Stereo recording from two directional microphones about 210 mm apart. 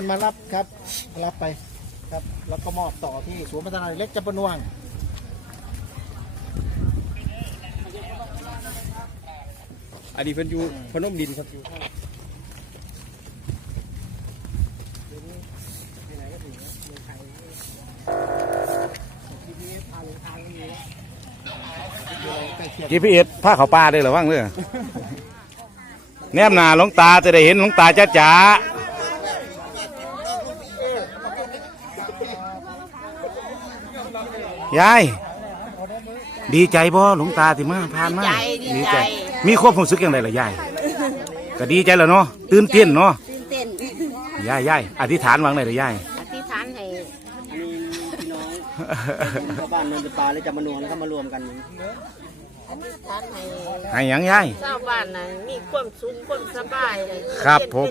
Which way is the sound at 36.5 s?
Centre (ahead or behind).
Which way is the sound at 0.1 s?
40° left (ahead or behind).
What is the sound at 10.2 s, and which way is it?
Speech, 55° left (ahead or behind).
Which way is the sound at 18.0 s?
50° right (ahead or behind).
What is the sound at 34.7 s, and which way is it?
A man's voice, centre (ahead or behind).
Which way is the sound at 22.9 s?
10° left (ahead or behind).